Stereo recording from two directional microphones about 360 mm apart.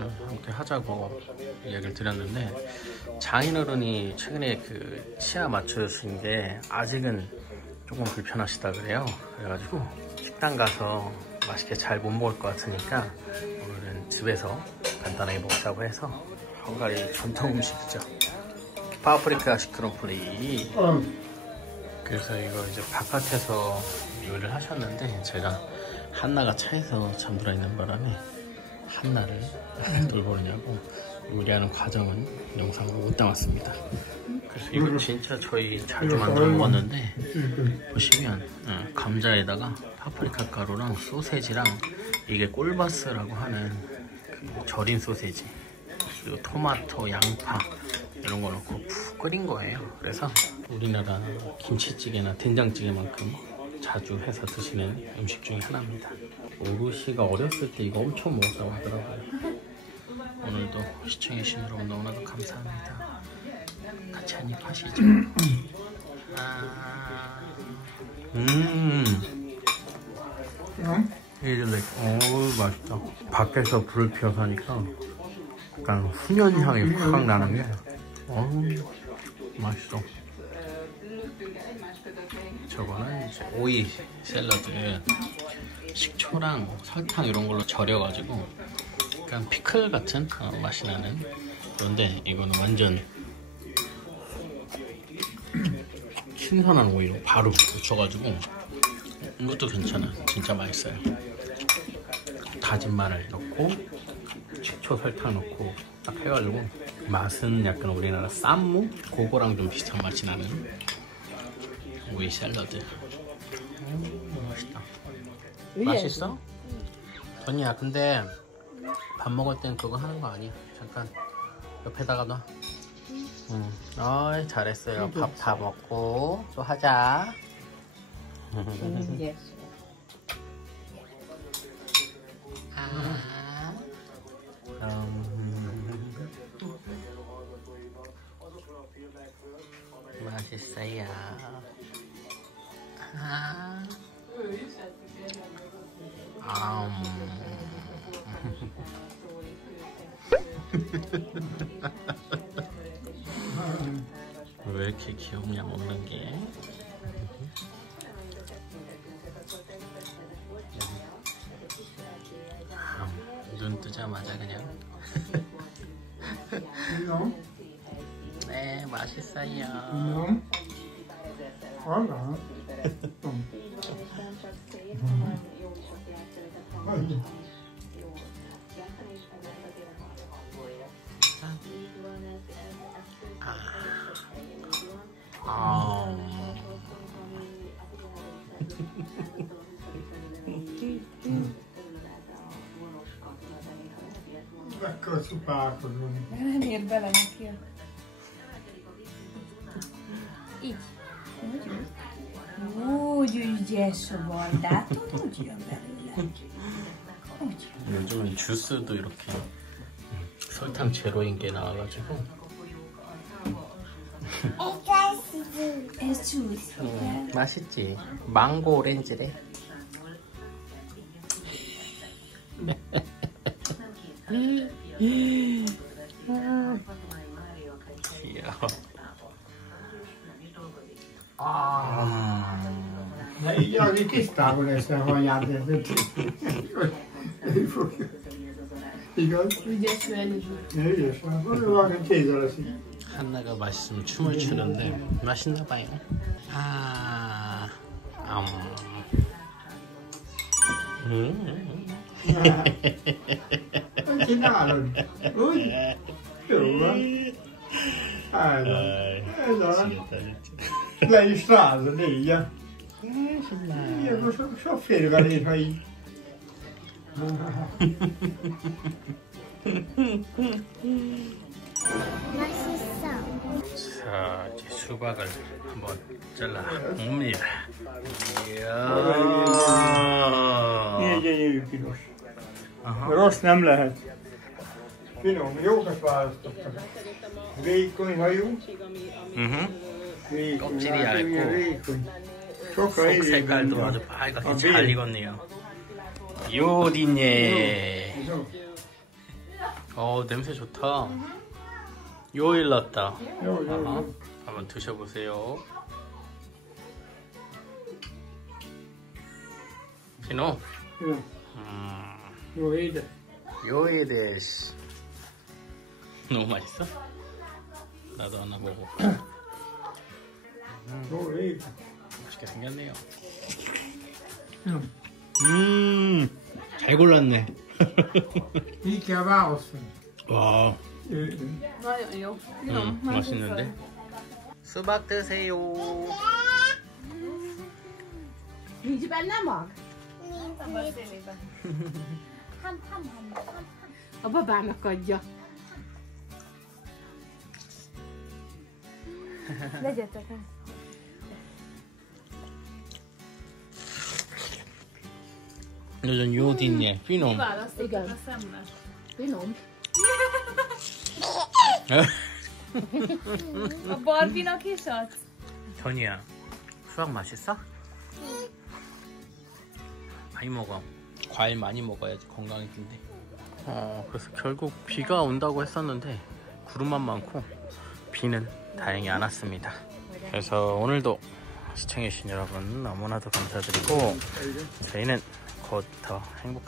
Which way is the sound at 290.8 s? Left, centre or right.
Centre.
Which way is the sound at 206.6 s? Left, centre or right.
Centre.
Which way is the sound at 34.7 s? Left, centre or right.
Centre.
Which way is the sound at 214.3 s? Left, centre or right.
Centre.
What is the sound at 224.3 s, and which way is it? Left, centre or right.
Speech, centre.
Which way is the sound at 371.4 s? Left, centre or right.
Centre.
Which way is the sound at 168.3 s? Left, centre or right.
Centre.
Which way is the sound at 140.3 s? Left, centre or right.
Centre.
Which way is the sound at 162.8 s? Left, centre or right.
Centre.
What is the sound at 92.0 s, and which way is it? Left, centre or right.
Cutlery, centre.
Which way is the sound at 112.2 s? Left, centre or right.
Centre.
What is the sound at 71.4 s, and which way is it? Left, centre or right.
Speech, centre.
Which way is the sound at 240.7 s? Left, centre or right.
Left.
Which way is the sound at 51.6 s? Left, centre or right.
Centre.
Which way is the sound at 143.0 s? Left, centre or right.
Centre.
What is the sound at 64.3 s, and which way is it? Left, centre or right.
Speech, centre.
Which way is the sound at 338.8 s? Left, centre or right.
Centre.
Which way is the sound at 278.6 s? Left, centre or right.
Centre.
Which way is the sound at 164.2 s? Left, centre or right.
Centre.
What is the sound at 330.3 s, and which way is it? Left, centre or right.
Music, centre.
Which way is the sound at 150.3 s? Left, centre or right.
Centre.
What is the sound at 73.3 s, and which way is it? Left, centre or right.
Speech, centre.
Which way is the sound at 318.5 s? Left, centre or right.
Centre.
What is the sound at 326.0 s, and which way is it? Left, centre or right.
Music, centre.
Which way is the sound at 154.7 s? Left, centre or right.
Centre.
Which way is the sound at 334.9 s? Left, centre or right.
Centre.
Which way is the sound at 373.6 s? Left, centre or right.
Centre.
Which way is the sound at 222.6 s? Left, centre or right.
Centre.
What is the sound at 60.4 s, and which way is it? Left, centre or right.
Speech, centre.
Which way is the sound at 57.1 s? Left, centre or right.
Right.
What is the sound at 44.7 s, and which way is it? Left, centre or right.
Speech, centre.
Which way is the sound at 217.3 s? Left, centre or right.
Centre.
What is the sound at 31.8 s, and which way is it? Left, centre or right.
Speech, left.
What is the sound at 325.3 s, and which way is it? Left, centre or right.
Music, centre.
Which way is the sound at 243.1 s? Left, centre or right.
Centre.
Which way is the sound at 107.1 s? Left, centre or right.
Centre.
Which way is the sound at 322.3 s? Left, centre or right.
Centre.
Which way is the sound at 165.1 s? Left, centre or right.
Centre.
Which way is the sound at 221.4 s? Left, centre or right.
Centre.